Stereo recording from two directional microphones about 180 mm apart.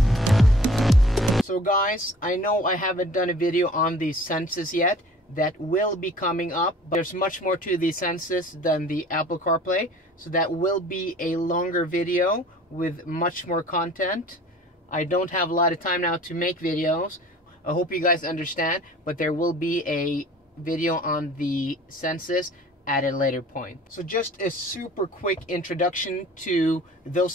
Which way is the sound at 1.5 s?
50° left (ahead or behind).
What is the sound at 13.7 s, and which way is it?
Speech, 50° left (ahead or behind).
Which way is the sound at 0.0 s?
Centre (ahead or behind).